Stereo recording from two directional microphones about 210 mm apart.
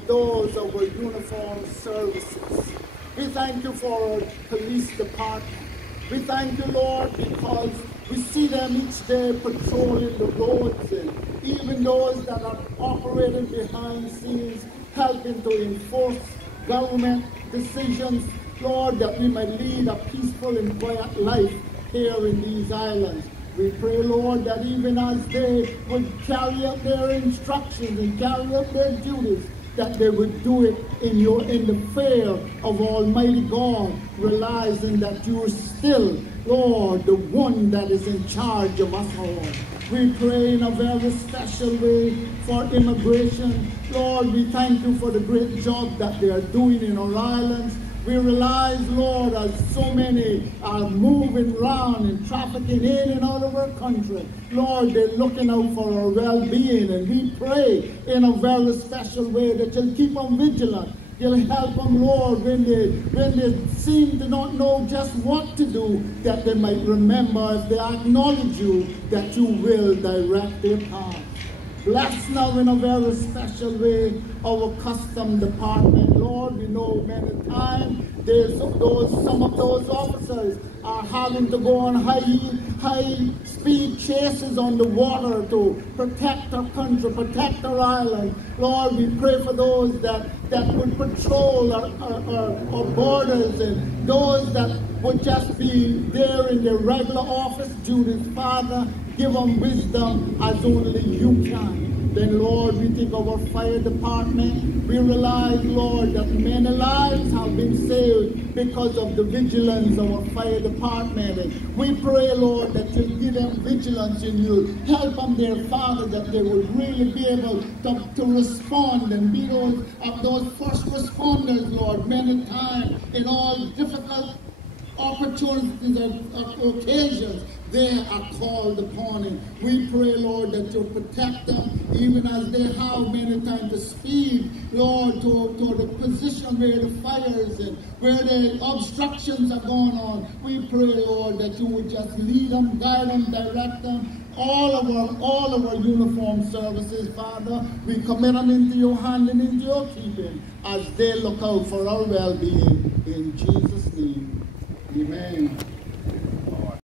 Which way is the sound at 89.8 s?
10° right (ahead or behind).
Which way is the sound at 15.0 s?
10° right (ahead or behind).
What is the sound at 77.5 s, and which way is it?
A woman's voice, 10° right (ahead or behind).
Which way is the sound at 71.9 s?
10° right (ahead or behind).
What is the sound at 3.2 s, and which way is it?
Speech, 10° right (ahead or behind).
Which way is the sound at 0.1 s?
10° right (ahead or behind).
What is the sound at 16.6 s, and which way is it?
Speech, 10° right (ahead or behind).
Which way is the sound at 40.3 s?
10° right (ahead or behind).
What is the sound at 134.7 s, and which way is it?
A man's voice, 55° right (ahead or behind).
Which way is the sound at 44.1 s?
10° right (ahead or behind).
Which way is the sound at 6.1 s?
10° right (ahead or behind).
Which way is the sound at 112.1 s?
10° right (ahead or behind).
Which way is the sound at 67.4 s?
10° right (ahead or behind).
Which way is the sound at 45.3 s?
10° right (ahead or behind).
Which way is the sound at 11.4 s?
10° right (ahead or behind).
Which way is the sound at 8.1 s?
10° right (ahead or behind).